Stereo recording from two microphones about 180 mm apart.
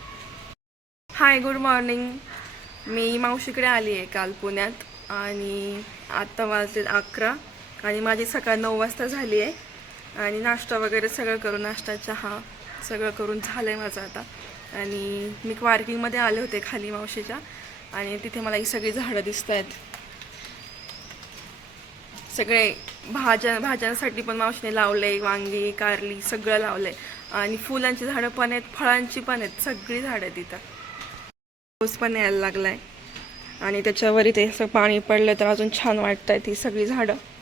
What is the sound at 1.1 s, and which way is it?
Speech, 10° left (ahead or behind).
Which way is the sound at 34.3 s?
5° left (ahead or behind).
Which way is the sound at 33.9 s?
30° left (ahead or behind).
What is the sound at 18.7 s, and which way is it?
A woman's voice, 25° left (ahead or behind).